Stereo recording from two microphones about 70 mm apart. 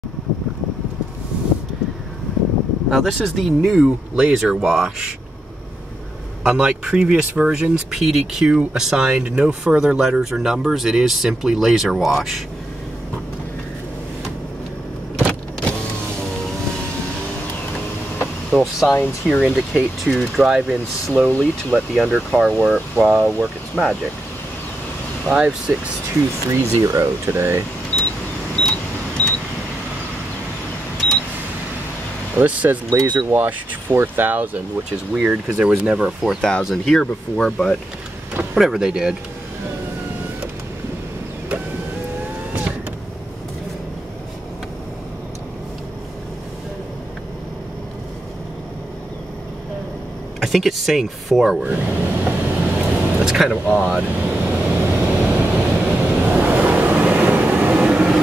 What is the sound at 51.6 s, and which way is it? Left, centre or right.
Vehicle, right.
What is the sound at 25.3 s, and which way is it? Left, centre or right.
Speech, centre.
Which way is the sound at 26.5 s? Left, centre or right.
Right.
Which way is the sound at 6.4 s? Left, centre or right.
Centre.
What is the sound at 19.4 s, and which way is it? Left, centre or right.
Speech, centre.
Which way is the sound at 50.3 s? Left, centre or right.
Centre.